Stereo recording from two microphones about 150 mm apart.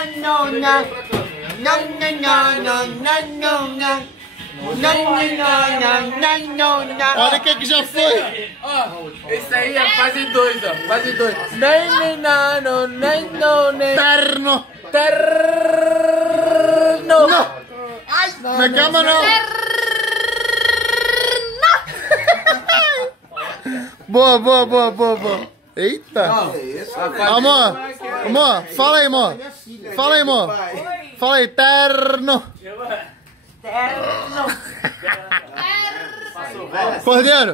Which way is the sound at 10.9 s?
15° right (ahead or behind).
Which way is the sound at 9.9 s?
5° right (ahead or behind).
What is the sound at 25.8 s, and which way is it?
Speech, 35° right (ahead or behind).